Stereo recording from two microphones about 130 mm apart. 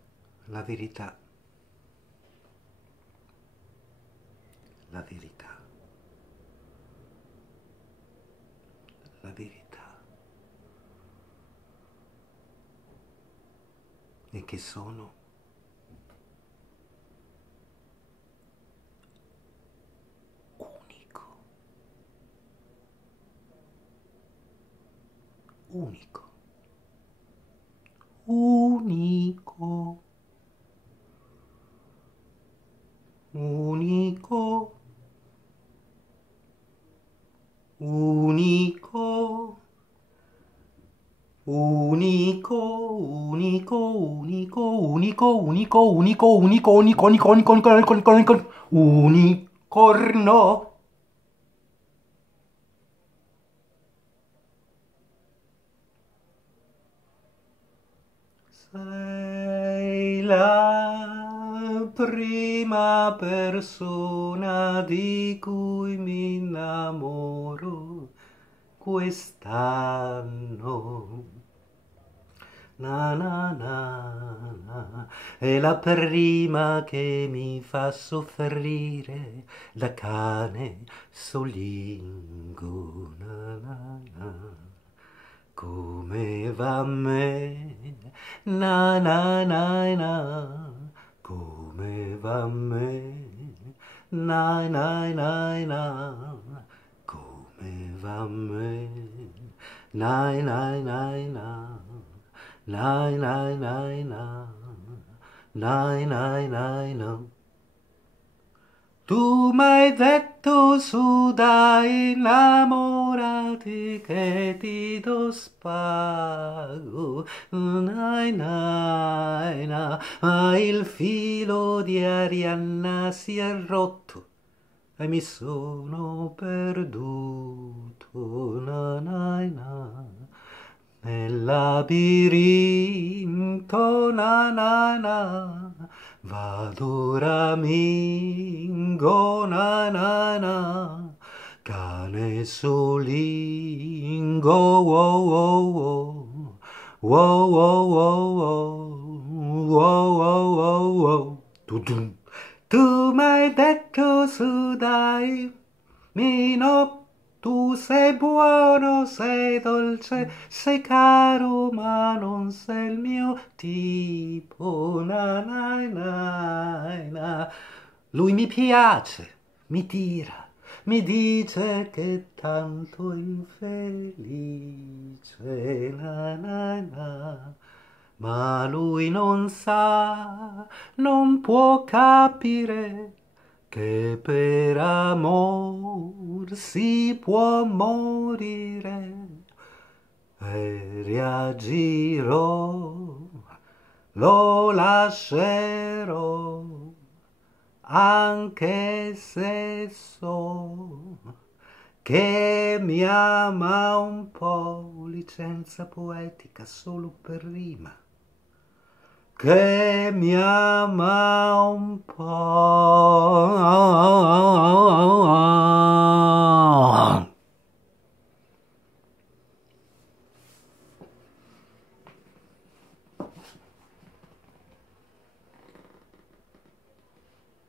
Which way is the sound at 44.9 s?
Centre (ahead or behind).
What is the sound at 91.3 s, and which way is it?
Mantra, 15° left (ahead or behind).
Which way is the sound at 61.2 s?
5° left (ahead or behind).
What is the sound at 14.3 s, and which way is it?
Speech, centre (ahead or behind).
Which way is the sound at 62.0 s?
5° left (ahead or behind).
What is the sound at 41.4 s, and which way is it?
Mantra, centre (ahead or behind).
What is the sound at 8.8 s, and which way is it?
Whispering, centre (ahead or behind).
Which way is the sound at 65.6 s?
5° left (ahead or behind).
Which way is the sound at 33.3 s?
5° left (ahead or behind).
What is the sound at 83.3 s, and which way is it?
Mantra, centre (ahead or behind).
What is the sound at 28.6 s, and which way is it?
Mantra, 10° left (ahead or behind).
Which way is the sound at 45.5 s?
Centre (ahead or behind).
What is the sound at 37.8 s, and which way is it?
Mantra, 5° right (ahead or behind).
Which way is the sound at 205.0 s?
5° left (ahead or behind).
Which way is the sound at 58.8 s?
10° left (ahead or behind).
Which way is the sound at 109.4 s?
5° right (ahead or behind).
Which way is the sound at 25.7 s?
Centre (ahead or behind).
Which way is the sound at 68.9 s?
5° left (ahead or behind).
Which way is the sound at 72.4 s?
10° left (ahead or behind).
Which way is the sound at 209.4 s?
5° left (ahead or behind).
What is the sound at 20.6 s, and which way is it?
Whispering, centre (ahead or behind).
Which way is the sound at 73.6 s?
15° left (ahead or behind).